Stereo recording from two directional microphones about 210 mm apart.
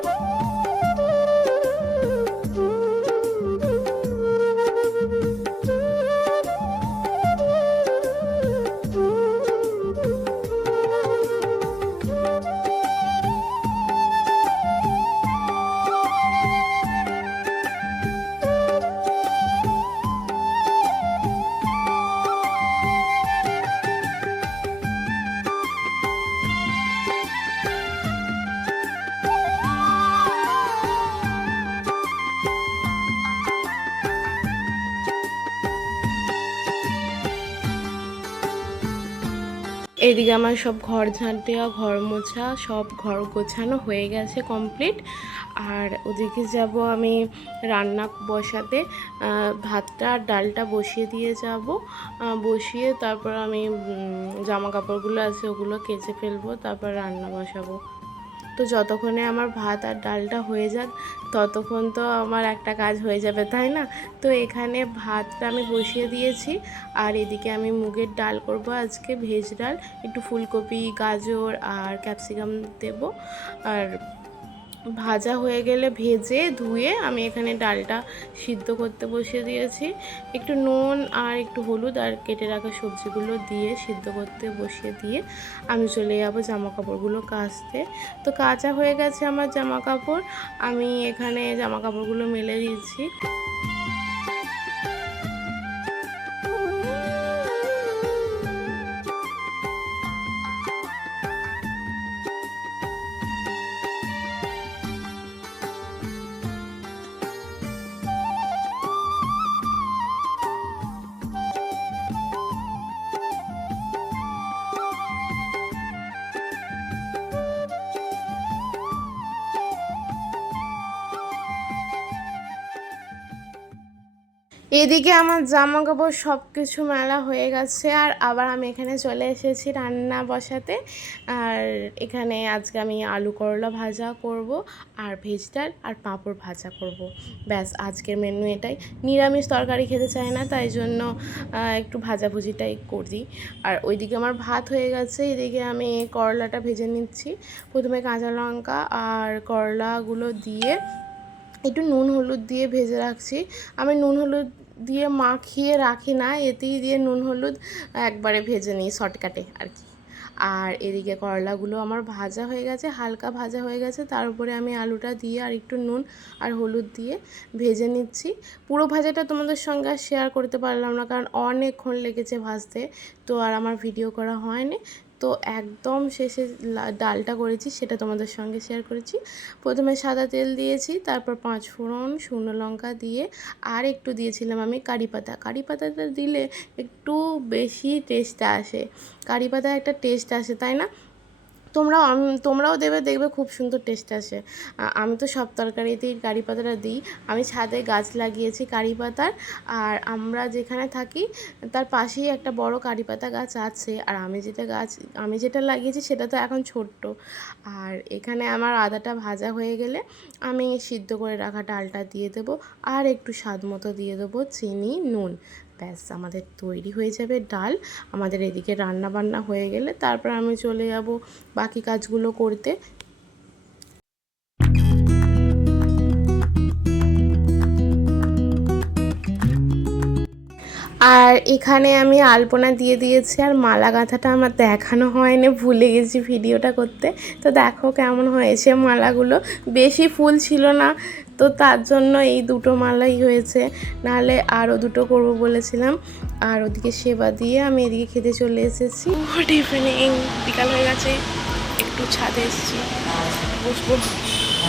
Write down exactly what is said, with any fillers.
এদিকে আমার সব ঘর ঝাঁট দেওয়া, ঘর মোছা, সব ঘর গোছানো হয়ে গেছে কমপ্লিট। আর ওদিকে যাব আমি রান্না বসাতে, ভাতটা আর ডালটা বসিয়ে দিয়ে যাব। বসিয়ে তারপর আমি জামা কাপড়গুলো আছে ওগুলো কেচে ফেলবো, তারপর রান্না বসাবো। তো যতক্ষণে আমার ভাত আর ডালটা হয়ে যাক ততক্ষণ তো আমার একটা কাজ হয়ে যাবে, তাই না? তো এখানে ভাতটা আমি বসিয়ে দিয়েছি, আর এদিকে আমি মুগের ডাল করব আজকে, ভেজ ডাল, একটু ফুলকপি, গাজর আর ক্যাপসিকাম দেব। আর ভাজা হয়ে গেলে ভেজে ধুয়ে আমি এখানে ডালটা সিদ্ধ করতে বসিয়ে দিয়েছি। একটু নুন আর একটু হলুদ আর কেটে রাখা সবজিগুলো দিয়ে সিদ্ধ করতে বসিয়ে দিয়ে আমি চলে যাবো জামা কাপড়গুলো কাচতে। তো কাচা হয়ে গেছে আমার জামা কাপড়, আমি এখানে জামা কাপড়গুলো মেলে দিয়েছি। এদিকে আমার জামা কাপড় সব কিছু মেলা হয়ে গেছে, আর আবার আমি এখানে চলে এসেছি রান্না বসাতে। আর এখানে আজকে আমি আলু করলা ভাজা করব, আর ভেজ ডাল আর পাঁপড় ভাজা করব। ব্যাস, আজকের মেনু এটাই। নিরামিষ তরকারি খেতে চায় না, তাই জন্য একটু ভাজাভুজিটাই করি। আর ওইদিকে আমার ভাত হয়ে গেছে, এদিকে আমি করলাটা ভেজে নিচ্ছি। প্রথমে কাঁচা লঙ্কা আর করলাগুলো দিয়ে একটু নুন হলুদ দিয়ে ভেজে রাখছি। আমি নুন হলুদ দিয়ে মাখিয়ে রাখি না, এতেই দিয়ে নুন হলুদ একবারে ভেজে নিই শর্টকাটে আর কি। আর এদিকে করলাগুলো আমার ভাজা হয়ে গেছে, হালকা ভাজা হয়ে গেছে। তার উপরে আমি আলুটা দিয়ে আর একটু নুন আর হলুদ দিয়ে ভেজে নিচ্ছি। পুরো ভাজাটা তোমাদের সঙ্গে আর শেয়ার করতে পারলাম না, কারণ অনেকক্ষণ লেগেছে ভাজতে, তো আর আমার ভিডিও করা হয়নি। তো একদম শেষে ডালটা করেছি, সেটা তোমাদের সঙ্গে শেয়ার করেছি। প্রথমে সাদা তেল দিয়েছি, তারপর পাঁচ ফোড়ন, শুকনো লঙ্কা দিয়ে আর একটু দিয়েছিলাম আমি কারি পাতা। কারি পাতাটা দিলে একটু বেশি টেস্ট আসে, কারি পাতা একটা টেস্ট আসে, তাই না? তোমরাও তোমরাও দেবে, দেখবে খুব সুন্দর টেস্ট আসে। আমি তো সব তরকারিতেই কারি পাতাটা দিই। আমি ছাদে গাছ লাগিয়েছি কারি পাতার, আর আমরা যেখানে থাকি তার পাশেই একটা বড় কারি পাতা গাছ আছে। আর আমি যেটা গাছ আমি যেটা লাগিয়েছি সেটা তো এখন ছোট্ট। আর এখানে আমার আদাটা ভাজা হয়ে গেলে আমি সিদ্ধ করে রাখা ডালটা দিয়ে দেবো, আর একটু স্বাদ মতো দিয়ে দেবো চিনি, নুন। ব্যাস, আমাদের তৈরি হয়ে যাবে ডাল। আমাদের এদিকে রান্না বান্না হয়ে গেলে তারপর আমি চলে যাব বাকি কাজগুলো করতে। আর এখানে আমি আলপনা দিয়ে দিয়েছি, আর মালা গাঁথাটা আমার দেখানো হয়নি, ভুলে গেছি ভিডিওটা করতে। তো দেখো কেমন হয়েছে মালাগুলো, বেশি ফুল ছিল না, তো তার জন্য এই দুটো মালাই হয়েছে, নাহলে আরও দুটো করব বলেছিলাম। আর ওদিকে সেবা দিয়ে আমি এদিকে খেতে চলে এসেছি। গুড ইভিনিং, বিকাল হয়ে গেছে, একটু ছাদে এসেছি, বসবো।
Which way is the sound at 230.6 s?
20° right (ahead or behind).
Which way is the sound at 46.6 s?
10° right (ahead or behind).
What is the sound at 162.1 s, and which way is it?
A woman's voice, 15° right (ahead or behind).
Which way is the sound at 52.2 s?
Centre (ahead or behind).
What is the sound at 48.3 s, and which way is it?
A woman's voice, 15° right (ahead or behind).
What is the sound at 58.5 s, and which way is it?
A woman's voice, 15° right (ahead or behind).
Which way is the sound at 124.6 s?
15° right (ahead or behind).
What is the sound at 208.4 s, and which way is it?
A woman's voice, 10° right (ahead or behind).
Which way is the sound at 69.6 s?
10° right (ahead or behind).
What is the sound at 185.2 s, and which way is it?
Speech, 15° right (ahead or behind).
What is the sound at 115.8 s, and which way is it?
Music, centre (ahead or behind).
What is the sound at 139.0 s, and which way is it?
A woman's voice, 10° right (ahead or behind).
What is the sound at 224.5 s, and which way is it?
Music, centre (ahead or behind).